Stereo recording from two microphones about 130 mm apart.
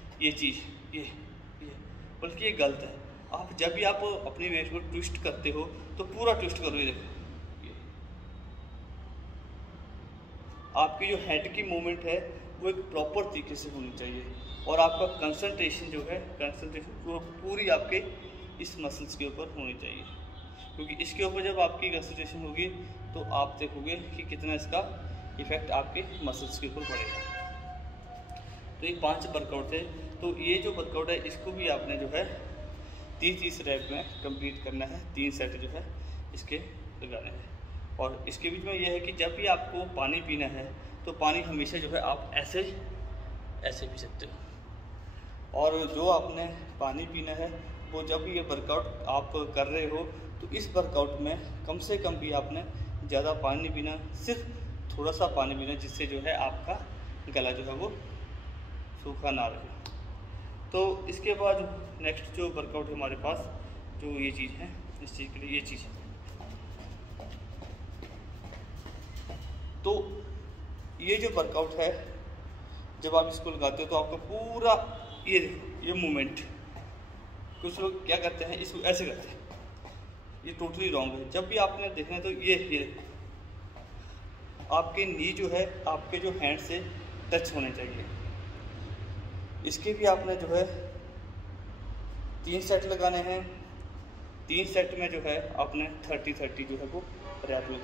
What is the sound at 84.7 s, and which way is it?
A man's voice, 20° left (ahead or behind).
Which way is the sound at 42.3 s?
5° left (ahead or behind).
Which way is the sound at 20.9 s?
20° left (ahead or behind).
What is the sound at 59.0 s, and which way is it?
A man's voice, 20° left (ahead or behind).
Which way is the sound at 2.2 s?
15° left (ahead or behind).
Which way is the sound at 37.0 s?
20° left (ahead or behind).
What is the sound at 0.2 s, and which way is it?
A man's voice, 15° left (ahead or behind).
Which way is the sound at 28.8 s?
15° left (ahead or behind).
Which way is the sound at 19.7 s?
20° left (ahead or behind).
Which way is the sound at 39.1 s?
15° left (ahead or behind).